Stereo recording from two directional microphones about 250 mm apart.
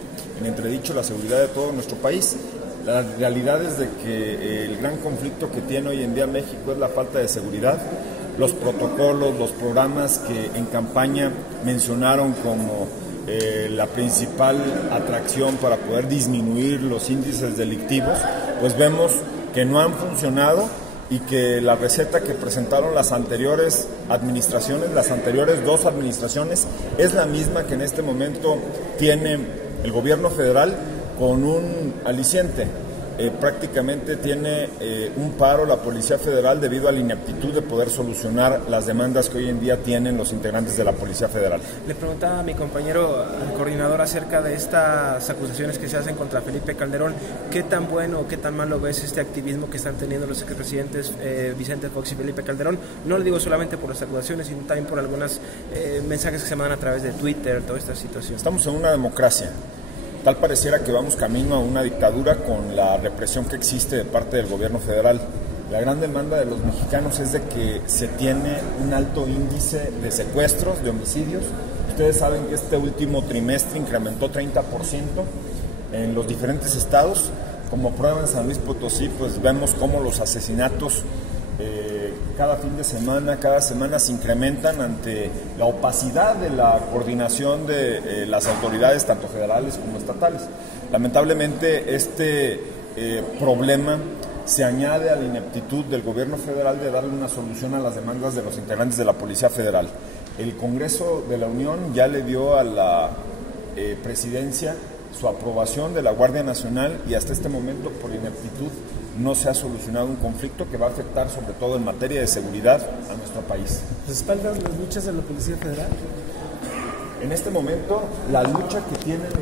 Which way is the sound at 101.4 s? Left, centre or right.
Right.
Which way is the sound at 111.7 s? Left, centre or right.
Right.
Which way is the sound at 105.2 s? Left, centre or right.
Right.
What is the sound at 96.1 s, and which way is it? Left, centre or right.
A man's voice, right.